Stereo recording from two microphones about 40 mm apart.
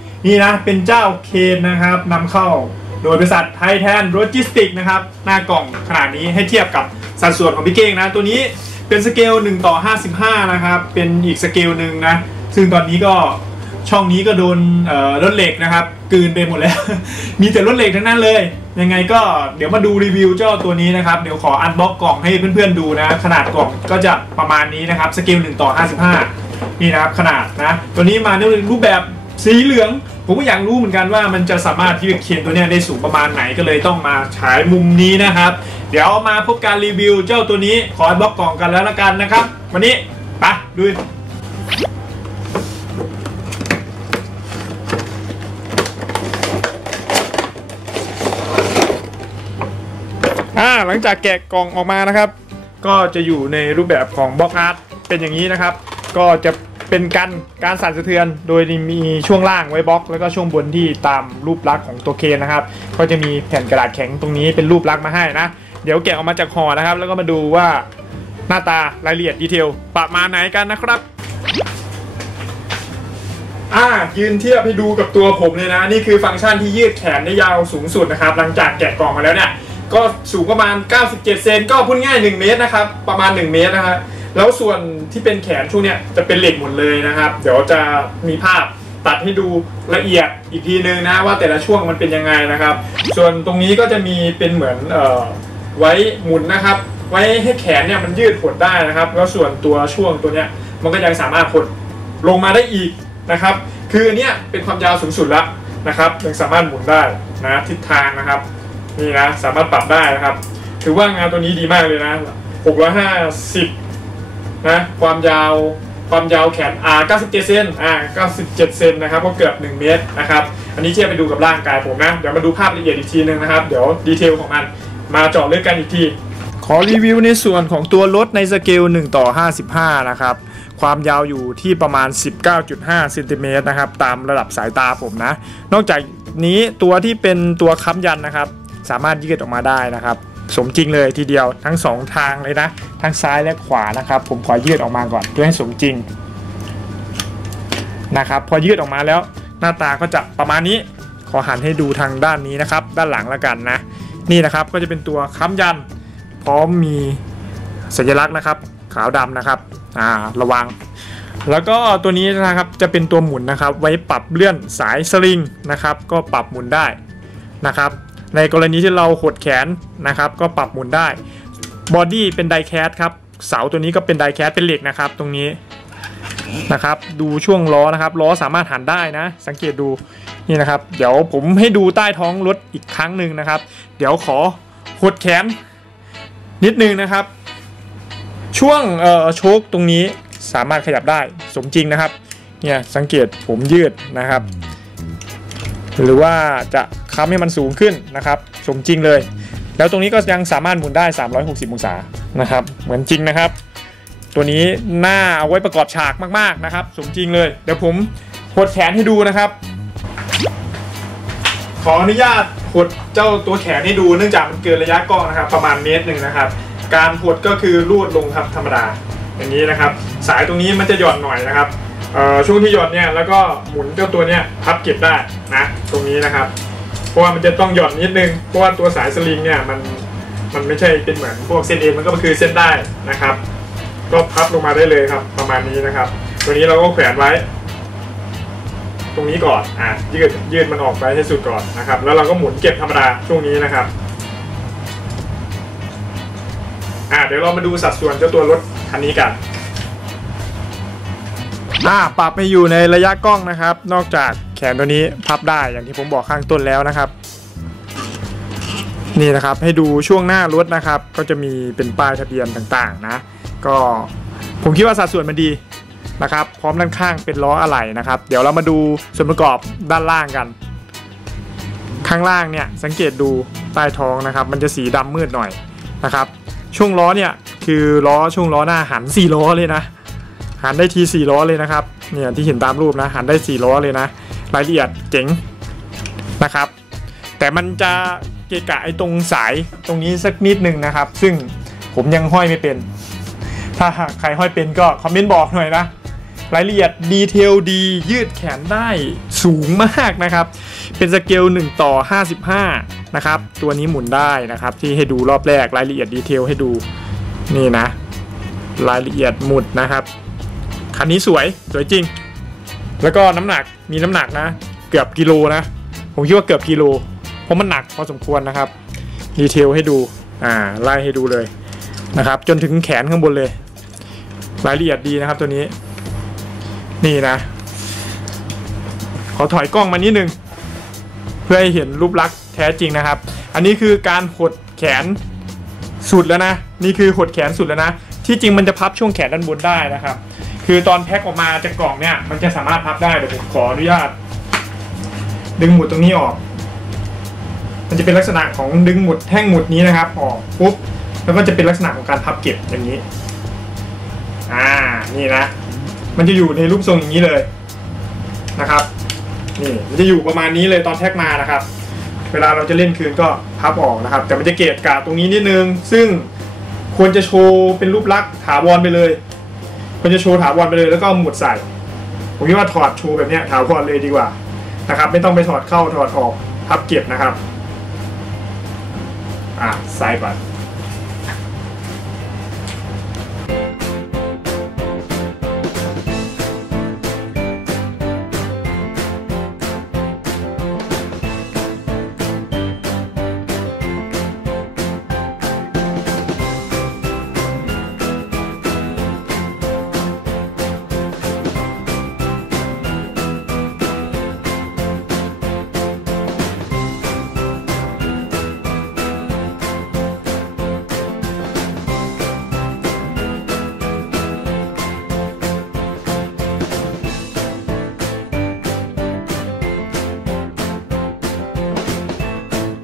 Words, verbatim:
นี่นะเป็นเจ้าเคนนะครับนำเข้าโดยบริษัทไทแทนโลจิสติกนะครับหน้ากล่องขนาดนี้ให้เทียบกับสัดส่วนของพี่เก้งนะตัวนี้เป็นสเกลหนึ่งต่อห้าสิบห้านะครับเป็นอีกสเกลหนึ่งนะซึ่งตอนนี้ก็ช่องนี้ก็โดนรถเหล็กนะครับกลืนไปหมดแล้ว มีแต่รถเหล็กทั้งนั้นเลยยังไงก็เดี๋ยวมาดูรีวิวเจ้าตัวนี้นะครับเดี๋ยวขออันบ็อกกล่องให้เพื่อนๆดูนะขนาดกล่องก็จะประมาณนี้นะครับสเกลหนึ่งต่อห้าสิบห้านี่นะครับขนาดนะตัวนี้มาในรูปแบบสีเหลืองผมก็อยากรู้เหมือนกันว่ามันจะสามารถที่จะเขียนตัวนี้ได้สูงประมาณไหนก็เลยต้องมาฉายมุมนี้นะครับเดี๋ยวมาพบการรีวิวเจ้าตัวนี้ขออันบ็อกกล่องกันแล้วละกันนะครับวันนี้ไปดูหลังจากแกะกล่องออกมานะครับก็จะอยู่ในรูปแบบของบล็อกอาร์ตเป็นอย่างนี้นะครับก็จะเป็นกันการสั่นสะเทือนโดยมีช่วงล่างไว้บล็อกแล้วก็ช่วงบนที่ตามรูปลักษณ์ของตัวเคนนะครับก็จะมีแผ่นกระดาษแข็งตรงนี้เป็นรูปลักษณ์มาให้นะเดี๋ยวแกะออกมาจากห่อนะครับแล้วก็มาดูว่าหน้าตารายละเอียดดีเทลประมาณไหนกันนะครับอ่ายืนเทียบให้ดูกับตัวผมเลยนะนี่คือฟังก์ชันที่ยืดแขนได้ยาวสูงสุดนะครับหลังจากแกะกล่องมาแล้วเนี่ยก็สูงประมาณเก้าสิบเจ็ดเซนก็พูดง่ายหนึ่งเมตรนะครับประมาณหนึ่งเมตรนะฮะแล้วส่วนที่เป็นแขนช่วงเนี้ยจะเป็นเหล็กหมดเลยนะครับเดี๋ยวจะมีภาพตัดให้ดูละเอียดอีกทีนึงนะว่าแต่ละช่วงมันเป็นยังไงนะครับส่วนตรงนี้ก็จะมีเป็นเหมือนเอ่อไว้หมุนนะครับไว้ให้แขนเนี่ยมันยืดหดได้นะครับแล้วส่วนตัวช่วงตัวเนี้ยมันก็ยังสามารถหดลงมาได้อีกนะครับคือเนี้ยเป็นความยาวสูงสุดแล้วนะครับยังสามารถหมุนได้นะทิศทางนะครับนี่นะสามารถปรับได้นะครับถือว่างานตัวนี้ดีมากเลยนะหกร้อยห้าสิบนะความยาวความยาวแขน อ่า เก้าสิบเจ็ดเซนอ่าเก้าสิบเจ็ดเซนนะครับก็เกือบหนึ่งเมตรนะครับอันนี้เทียบไปดูกับร่างกายผมนะเดี๋ยวมาดูภาพละเอียดอีกทีนึงนะครับเดี๋ยวดีเทลของมันมาเจาะลึกกันอีกทีขอรีวิวในส่วนของตัวรถในสเกลหนึ่งต่อห้าสิบห้านะครับความยาวอยู่ที่ประมาณ สิบเก้าจุดห้าเซนติเมตรนะครับตามระดับสายตาผมนะนอกจากนี้ตัวที่เป็นตัวค้ำยันนะครับสามารถยืดออกมาได้นะครับสมจริงเลยทีเดียวทั้งสองทางเลยนะทั้งซ้ายและขวานะครับผมขอยืดออกมาก่อนเพื่อให้สมจริงนะครับพอยืดออกมาแล้วหน้าตาก็จะประมาณนี้ขอหันให้ดูทางด้านนี้นะครับด้านหลังแล้วกันนะนี่นะครับก็จะเป็นตัวค้ำยันพร้อมมีสัญลักษณ์นะครับขาวดำนะครับอ่าระวังแล้วก็ตัวนี้นะครับจะเป็นตัวหมุนนะครับไว้ปรับเลื่อนสายสลิงนะครับก็ปรับหมุนได้นะครับในกรณีที่เราหดแขนนะครับก็ปรับหมุนได้บอดี้เป็นไดแคสครับเสาตัวนี้ก็เป็นไดแคสเป็นเหล็กนะครับตรงนี้นะครับดูช่วงล้อนะครับล้อสามารถหันได้นะสังเกตดูนี่นะครับเดี๋ยวผมให้ดูใต้ท้องรถอีกครั้งหนึ่งนะครับเดี๋ยวขอหดแขนนิดนึงนะครับช่วงเอ่อโชคตรงนี้สามารถขยับได้สมจริงนะครับเนี่ยสังเกตผมยืดนะครับหรือว่าจะค้ำให้มันสูงขึ้นนะครับสมจริงเลยแล้วตรงนี้ก็ยังสามารถหมุนได้สามร้อยหกสิบองศานะครับเหมือนจริงนะครับตัวนี้น่าเอาไว้ประกอบฉากมากๆนะครับสมจริงเลยเดี๋ยวผมหดแขนให้ดูนะครับขออนุญาตหดเจ้าตัวแขนให้ดูเนื่องจากมันเกินระยะกล้องนะครับประมาณเมตรหนึ่งนะครับการหดก็คือรูดลงครับธรรมดาอย่างนี้นะครับสายตรงนี้มันจะหย่อนหน่อยนะครับช่วงที่หย่อนเนี่ยแล้วก็หมุนเจ้าตัวเนี้ยพับเก็บได้นะตรงนี้นะครับเพราะว่ามันจะต้องหย่อนนิดนึงเพราะว่าตัวสายสลิงเนี่ยมัน มันไม่ใช่เป็นเหมือนพวกเส้นเอ็นมันก็คือเส้นได้นะครับก็พับลงมาได้เลยครับประมาณนี้นะครับตัวนี้เราก็แขวนไว้ตรงนี้ก่อนอ่ะยืดยืดมันออกไปให้สุดก่อนนะครับแล้วเราก็หมุนเก็บธรรมดาช่วงนี้นะครับอ่ะเดี๋ยวเรามาดูสัดส่วนเจ้าตัวรถคันนี้กันอ่าปรับให้อยู่ในระยะกล้องนะครับนอกจากแขนตัวนี้พับได้อย่างที่ผมบอกข้างต้นแล้วนะครับนี่นะครับให้ดูช่วงหน้ารถนะครับก็จะมีเป็นป้ายทะเบียนต่างๆนะก็ผมคิดว่าสัดส่วนมันดีนะครับพร้อมด้านข้างเป็นล้ออะไหล่นะครับเดี๋ยวเรามาดูส่วนประกอบด้านล่างกันข้างล่างเนี่ยสังเกตดูใต้ท้องนะครับมันจะสีดำมืดหน่อยนะครับช่วงล้อเนี่ยคือล้อช่วงล้อหน้าหันสี่ล้อเลยนะหันได้ทีสี่ล้อเลยนะครับเนี่ยที่เห็นตามรูปนะหันได้สี่ล้อเลยนะรายละเอียดเจ๋งนะครับแต่มันจะเกะกะไอ้ตรงสายตรงนี้สักนิดนึงนะครับซึ่งผมยังห้อยไม่เป็นถ้าใครห้อยเป็นก็คอมเมนต์บอกหน่อยนะรายละเอียดดีเทลดียืดแขนได้สูงมากนะครับเป็นสเกลหนึ่งต่อห้าสิบห้านะครับตัวนี้หมุนได้นะครับที่ให้ดูรอบแรกรายละเอียดดีเทลให้ดูนี่นะรายละเอียดหมุดนะครับคันนี้สวยสวยจริงแล้วก็น้ำหนักมีน้ำหนักนะเกือบกิโลนะผมคิดว่าเกือบกิโลเพราะมันหนักพอสมควรนะครับดีเทลให้ดูอ่าไล่ให้ดูเลยนะครับจนถึงแขนข้างบนเลยรายละเอียดดีนะครับตัวนี้นี่นะขอถอยกล้องมานิดนึงเพื่อให้เห็นรูปลักษณ์แท้จริงนะครับอันนี้คือการหดแขนสุดแล้วนะนี่คือหดแขนสุดแล้วนะที่จริงมันจะพับช่วงแขนด้านบนได้นะครับคือตอนแพ็คออกมาจากกล่องเนี่ยมันจะสามารถพับได้เดี๋ยวผมขออนุญาตดึงหมุดตรงนี้ออกมันจะเป็นลักษณะของดึงหมุดแท่งหมุดนี้นะครับออกปุ๊บแล้วก็จะเป็นลักษณะของการพับเก็บอย่างนี้อ่านี่นะมันจะอยู่ในรูปทรงอย่างนี้เลยนะครับนี่มันจะอยู่ประมาณนี้เลยตอนแพ็คมานะครับเวลาเราจะเล่นคืนก็พับออกนะครับแต่มันจะเกะกะตรงนี้นิดนึงซึ่งควรจะโชว์เป็นรูปลักษณ์ถาวรไปเลยควรจะโชว์ถาวรไปเลยแล้วก็หมุดใส่ผมคิดว่าถอดโชว์แบบนี้ถาวรเลยดีกว่านะครับไม่ต้องไปถอดเข้าถอดออกพับเก็บนะครับอ่าใส่ไป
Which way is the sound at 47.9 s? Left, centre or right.
Centre.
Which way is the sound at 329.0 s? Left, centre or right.
Centre.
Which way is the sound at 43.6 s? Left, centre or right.
Centre.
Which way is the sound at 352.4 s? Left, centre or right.
Centre.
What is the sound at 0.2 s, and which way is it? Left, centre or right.
Speech, centre.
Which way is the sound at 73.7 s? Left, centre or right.
Centre.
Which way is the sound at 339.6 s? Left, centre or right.
Right.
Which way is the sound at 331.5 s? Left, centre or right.
Centre.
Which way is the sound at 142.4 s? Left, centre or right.
Right.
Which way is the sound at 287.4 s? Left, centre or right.
Centre.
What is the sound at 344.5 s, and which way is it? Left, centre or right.
Music, centre.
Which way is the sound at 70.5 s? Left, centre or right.
Right.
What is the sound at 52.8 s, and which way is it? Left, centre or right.
Speech, right.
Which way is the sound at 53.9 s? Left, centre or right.
Right.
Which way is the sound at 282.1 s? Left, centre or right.
Centre.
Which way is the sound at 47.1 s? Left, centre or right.
Centre.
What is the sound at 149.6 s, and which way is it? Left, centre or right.
Speech, centre.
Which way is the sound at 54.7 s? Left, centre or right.
Right.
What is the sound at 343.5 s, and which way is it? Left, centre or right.
Speech, centre.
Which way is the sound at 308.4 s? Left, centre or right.
Centre.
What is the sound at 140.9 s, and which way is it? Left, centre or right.
Speech, centre.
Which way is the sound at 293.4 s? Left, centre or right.
Centre.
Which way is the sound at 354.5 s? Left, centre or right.
Centre.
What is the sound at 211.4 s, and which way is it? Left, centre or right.
Speech, centre.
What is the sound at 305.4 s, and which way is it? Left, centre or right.
Speech, centre.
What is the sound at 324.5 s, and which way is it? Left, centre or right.
Music, centre.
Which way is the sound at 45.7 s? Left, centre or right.
Centre.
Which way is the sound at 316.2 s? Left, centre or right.
Centre.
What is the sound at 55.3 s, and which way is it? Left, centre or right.
Speech, right.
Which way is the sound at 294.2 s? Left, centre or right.
Centre.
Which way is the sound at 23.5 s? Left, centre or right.
Centre.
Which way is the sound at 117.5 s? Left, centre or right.
Centre.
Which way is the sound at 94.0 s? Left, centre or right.
Centre.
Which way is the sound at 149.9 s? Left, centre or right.
Centre.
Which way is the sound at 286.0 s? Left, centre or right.
Centre.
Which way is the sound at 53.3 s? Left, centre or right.
Centre.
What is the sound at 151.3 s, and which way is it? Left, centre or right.
Speech, centre.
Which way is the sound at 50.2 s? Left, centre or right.
Centre.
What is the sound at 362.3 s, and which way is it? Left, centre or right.
A man's voice, centre.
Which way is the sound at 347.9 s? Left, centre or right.
Centre.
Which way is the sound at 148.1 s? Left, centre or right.
Right.